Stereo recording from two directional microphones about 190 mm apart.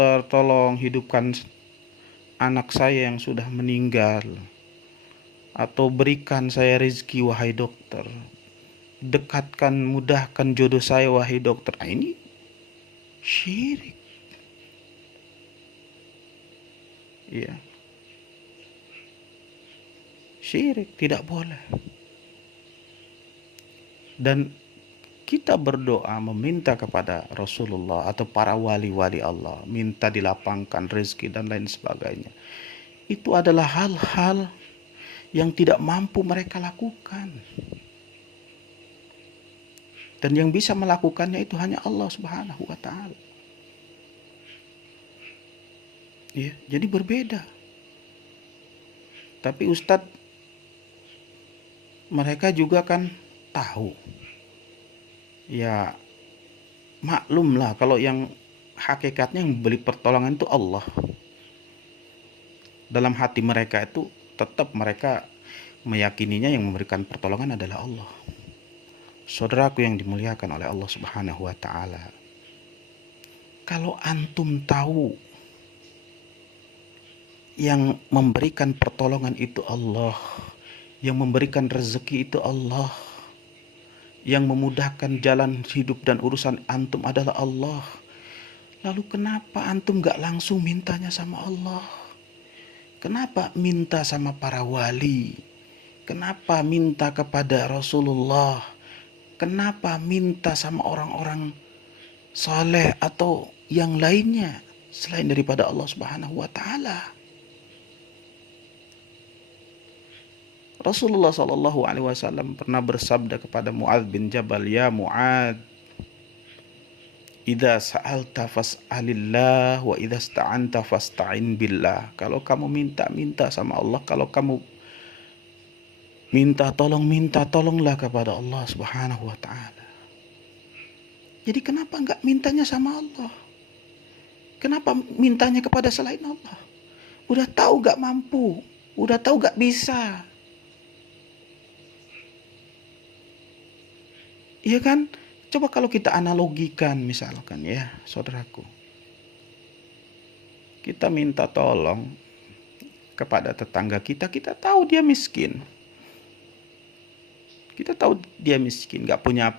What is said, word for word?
tolong hidupkan anak saya yang sudah meninggal, atau berikan saya rezeki wahai dokter, dekatkan, mudahkan jodoh saya wahai dokter. Nah, ini syirik. Iya, syirik, tidak boleh. Dan kita berdoa meminta kepada Rasulullah atau para wali-wali Allah, minta dilapangkan rezeki dan lain sebagainya. Itu adalah hal-hal yang tidak mampu mereka lakukan. Dan yang bisa melakukannya itu hanya Allah Subhanahu wa Ta'ala. Ya, jadi berbeda. Tapi Ustadz, mereka juga kan tahu. Ya, maklumlah kalau yang hakikatnya yang beri pertolongan itu Allah. Dalam hati mereka itu tetap mereka meyakininya yang memberikan pertolongan adalah Allah. Saudaraku yang dimuliakan oleh Allah Subhanahu wa Ta'ala, kalau antum tahu yang memberikan pertolongan itu Allah, yang memberikan rezeki itu Allah, yang memudahkan jalan hidup dan urusan antum adalah Allah, lalu kenapa antum gak langsung mintanya sama Allah? Kenapa minta sama para wali? Kenapa minta kepada Rasulullah? Kenapa minta sama orang-orang saleh atau yang lainnya selain daripada Allah Subhanahu wa Ta'ala? Rasulullah Shallallahu Alaihi Wasallam pernah bersabda kepada Mu'adz bin Jabal, ya Mu'adz, idza sa'alta fas'alillah wa idza ista'anta fasta'in billah. Kalau kamu minta-minta sama Allah, kalau kamu minta tolong, minta tolonglah kepada Allah Subhanahu wa Ta'ala. Jadi kenapa enggak mintanya sama Allah? Kenapa mintanya kepada selain Allah? Udah tahu gak mampu, udah tahu gak bisa. Iya kan? Coba kalau kita analogikan misalkan ya, saudaraku. Kita minta tolong kepada tetangga kita, kita tahu dia miskin. Kita tahu dia miskin, gak punya apa.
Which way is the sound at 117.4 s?
50° left (ahead or behind).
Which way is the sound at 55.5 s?
55° left (ahead or behind).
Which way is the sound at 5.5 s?
50° left (ahead or behind).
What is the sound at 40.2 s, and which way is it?
Speech, 50° left (ahead or behind).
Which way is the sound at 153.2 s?
50° left (ahead or behind).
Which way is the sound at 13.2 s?
50° left (ahead or behind).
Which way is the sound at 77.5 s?
55° left (ahead or behind).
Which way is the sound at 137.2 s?
50° left (ahead or behind).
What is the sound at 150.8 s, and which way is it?
Speech, 50° left (ahead or behind).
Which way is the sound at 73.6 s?
45° left (ahead or behind).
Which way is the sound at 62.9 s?
55° left (ahead or behind).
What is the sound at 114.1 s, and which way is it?
Speech, 50° left (ahead or behind).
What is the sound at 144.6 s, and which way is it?
Speech, 50° left (ahead or behind).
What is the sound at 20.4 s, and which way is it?
Speech, 50° left (ahead or behind).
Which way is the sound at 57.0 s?
50° left (ahead or behind).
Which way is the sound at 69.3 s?
50° left (ahead or behind).